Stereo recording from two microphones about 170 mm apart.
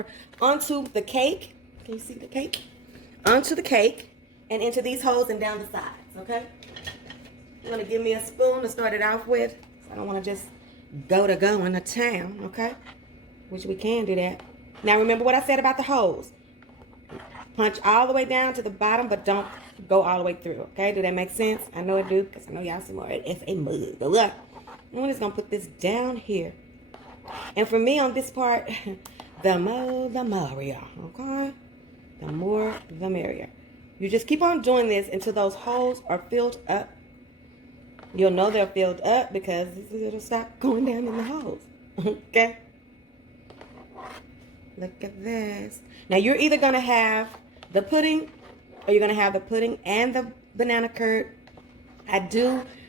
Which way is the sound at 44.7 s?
55° right (ahead or behind).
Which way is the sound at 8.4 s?
75° right (ahead or behind).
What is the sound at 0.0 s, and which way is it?
A woman's voice, 45° right (ahead or behind).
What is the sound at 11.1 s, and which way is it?
Speech, 60° right (ahead or behind).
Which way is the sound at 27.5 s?
40° right (ahead or behind).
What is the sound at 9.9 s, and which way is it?
A woman's voice, 50° right (ahead or behind).